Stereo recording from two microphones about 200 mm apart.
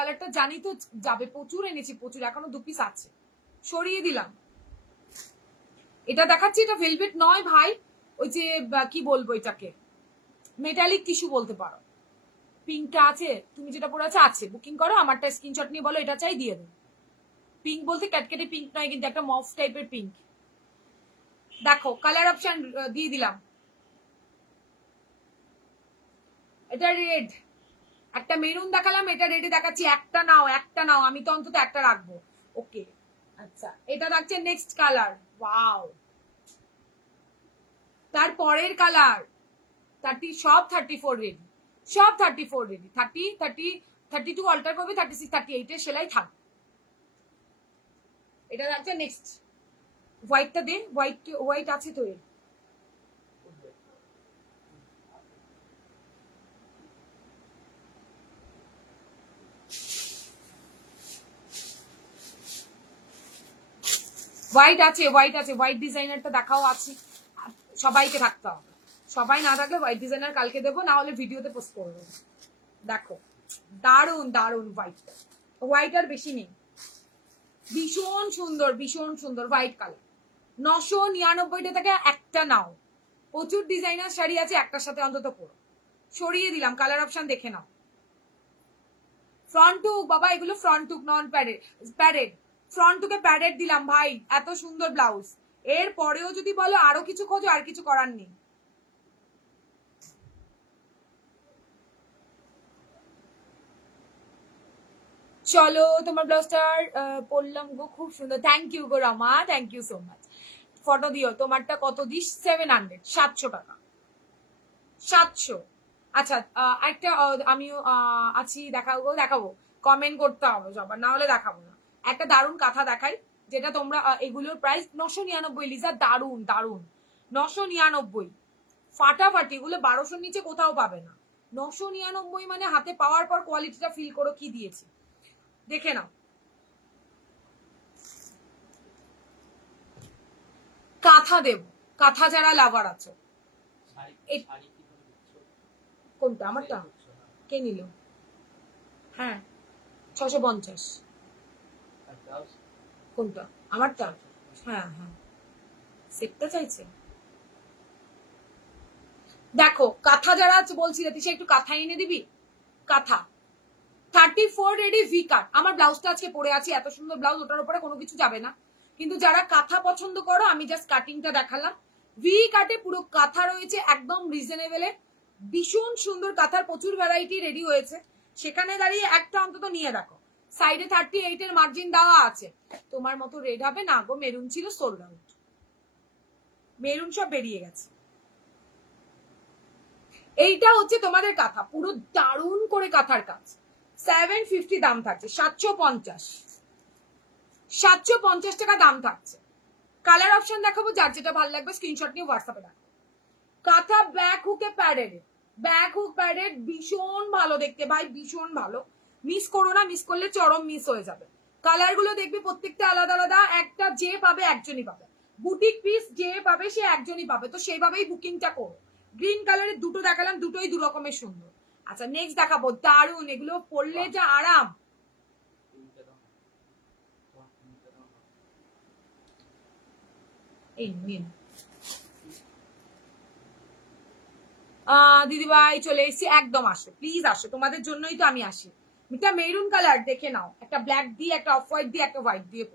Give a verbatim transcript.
কালারটা জানি তো যাবে, প্রচুর এনেছি প্রচুর, এখনো দু পিস আছে, সরিয়ে দিলাম। এটা দেখাচ্ছি, এটা ভেলভেট নয় ভাই, ওই যে কি বলবো এটাকে, মেটালিক টিস্যু বলতে পারো। পিঙ্কটা আছে, তুমি যেটা পরে আছে আছে, বুকিং করো, আমারটা স্ক্রিনশট নিয়ে বলো এটা চাই, দিয়ে দেবো। পিঙ্ক বলতে ক্যাটকেটে পিঙ্ক নয় কিন্তু, একটা মফ টাইপের পিঙ্ক। দেখো কালার অপশন দিয়ে দিলাম। এটা রেড, একটা মেরুন দেখালাম, এটা রেডে দেখাচ্ছি। একটা নাও, একটা নাও, আমি তো অন্তত একটা রাখবো। ওকে আচ্ছা, এটা থাকছে নেক্সট কালার। ওয়াও, তারপরের কালার থার্টি, সব থার্টি ফোর রেডি, সব thirty four ready. Thirty thirty thirty two alter করবে, থার্টি সিক্স থার্টি এইট এর সেলাই থাকবে। এটা থাকছে নেক্সট। হোয়াইটটা দে, হোয়াইট হোয়াইট আছে তো এর, হোয়াইট আছে, হোয়াইট আছে, হোয়াইট ডিজাইনারটা দেখাও আছে, সবাইকে থাকতে হবে। সবাই না থাকলে হোয়াইট ডিজাইনার কালকে দেবো, না হলে ভিডিওতে পোস্ট করে দেবো। দেখো দারুন দারুন হোয়াইটটা, হোয়াইট আর বেশি নেই, ভীষণ সুন্দর ভীষণ সুন্দর হোয়াইট কালার। নশো নিরানব্বইটা থেকে একটা নাও, প্রচুর ডিজাইনার শাড়ি আছে, একটার সাথে অন্তত পরো। সরিয়ে দিলাম, কালার অপশন দেখে নাও। ফ্রন্ট টুক বাবা, এগুলো ফ্রন্ট টুক, নন প্যাডেড, প্যাডেড ফ্রন্ট টুকে প্যাডেড দিলাম ভাই, এত সুন্দর ব্লাউজ। এর পরেও যদি বলো আরো কিছু খোঁজো, আর কিছু করার নেই। চলো তোমার ব্লাউজটার পরলাম গো, খুব সুন্দর, thank you go Rama, thank you so much. Photo দিও, তোমারটা কত দিস? সেভেন হান্ড্রেড, সাতশো টাকা, সাতশো। আচ্ছা একটা আমিও আছি, দেখাবো দেখাবো, কমেন্ট করতে হবে সবার, না হলে দেখাবো না। একটা দারুণ কাঁথা দেখাই, যেটা তোমরা, এগুলোর প্রাইস নশো নিরানব্বই। লিজা দারুণ দারুণ, নশো নিরানব্বই, ফাটাফাটি, এগুলো বারোশোর নিচে কোথাও পাবে না। নশো নিরানব্বই মানে হাতে পাওয়ার পর কোয়ালিটিটা ফিল করো কি দিয়েছি, দেখে নাও। কাঁথা দেব, কাঁথা যারা লাভার আছো। কোনটা? আমারটা কে নিল? হ্যাঁ ছশো পঞ্চাশ। কোনটা? আমারটা? হ্যাঁ হ্যাঁ, সেটটা চাইছে। দেখো কাঁথা যারা বলছি, সে একটু কাঁথা এনে দিবি, কাঁথা থার্টি ফোর রেডি ভি কাট। আমার ব্লাউজটা আজকে পরে আছি, এত সুন্দর ব্লাউজ, ওটার উপরে কোনো কিছু যাবে না। কিন্তু যারা কাঁথা পছন্দ করো, আমি জাস্ট কাটিংটা দেখালাম। ভি কাটে পুরো কাঁথা রয়েছে, একদম রিজনেবলে, ভীষণ সুন্দর কাঁথার প্রচুর ভ্যারাইটি রেডি হয়েছে। সেখানে দাঁড়িয়ে একটা অন্তত নিয়ে রাখো। সাইডে থার্টি এইট এর মার্জিন দেওয়া আছে। তোমার মতো রেড হবে না গো, মেরুন ছিল সোল্ড আউট, মেরুন সব বেরিয়ে গেছে। এইটা হচ্ছে তোমাদের কাঁথা, পুরো দারুণ করে কাঁথার কাজ। সেভেন ফিফটি দাম থাকছে, সাতশো পঞ্চাশ, সাতশো পঞ্চাশ টাকা দাম থাকছে। কালার অপশন দেখাবো, যার যেটা ভালো লাগবে স্ক্রিনশট নিয়ে হোয়াটসঅ্যাপে দেখো। কাঁথা back হুকে padded, back hook padded, ভীষণ ভালো দেখতে ভাই, ভীষণ ভালো। মিস করো না, মিস করলে চরম মিস হয়ে যাবে। কালার গুলো দেখবে প্রত্যেকটা আলাদা আলাদা, একটা যে পাবে একজনই পাবে, বুটিক পিস যে পাবে সে একজনই পাবে, তো সেইভাবেই বুকিংটা করো। গ্রিন কালারের দুটো দেখালাম, দুটোই দু রকমের সুন্দর। আচ্ছা নেক্সট দেখাবো, দারুন, এগুলো পরলে যা আরাম। এই নিন দিদি ভাই, চলে এসেছি, একদম আসো প্লিজ, আসো, তোমাদের জন্যই তো আমি আসি। এটা মেরুন কালার, দেখে নাও, একটা ব্ল্যাক দিয়ে, একটা অফ হোয়াইট দিয়ে, একটা হোয়াইট দিয়ে।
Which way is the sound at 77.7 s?
15° left (ahead or behind).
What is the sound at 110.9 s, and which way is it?
A woman's voice, 10° left (ahead or behind).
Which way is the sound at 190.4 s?
20° left (ahead or behind).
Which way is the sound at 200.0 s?
15° left (ahead or behind).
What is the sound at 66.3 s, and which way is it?
Speech, 15° left (ahead or behind).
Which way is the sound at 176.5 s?
15° left (ahead or behind).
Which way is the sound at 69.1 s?
15° left (ahead or behind).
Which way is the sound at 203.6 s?
15° left (ahead or behind).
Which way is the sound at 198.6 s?
15° left (ahead or behind).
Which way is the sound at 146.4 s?
15° left (ahead or behind).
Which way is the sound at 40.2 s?
15° left (ahead or behind).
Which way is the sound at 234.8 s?
15° left (ahead or behind).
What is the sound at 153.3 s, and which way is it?
Speech, 15° left (ahead or behind).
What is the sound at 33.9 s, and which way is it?
A woman's voice, 15° left (ahead or behind).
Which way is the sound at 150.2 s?
10° left (ahead or behind).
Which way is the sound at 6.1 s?
15° left (ahead or behind).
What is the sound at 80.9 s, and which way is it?
A woman's voice, 15° left (ahead or behind).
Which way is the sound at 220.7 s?
15° left (ahead or behind).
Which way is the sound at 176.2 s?
15° left (ahead or behind).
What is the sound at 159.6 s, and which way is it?
A woman's voice, 15° left (ahead or behind).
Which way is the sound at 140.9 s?
15° left (ahead or behind).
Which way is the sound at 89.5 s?
15° left (ahead or behind).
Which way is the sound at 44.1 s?
15° left (ahead or behind).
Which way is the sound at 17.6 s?
10° left (ahead or behind).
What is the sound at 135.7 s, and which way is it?
A woman's voice, 15° left (ahead or behind).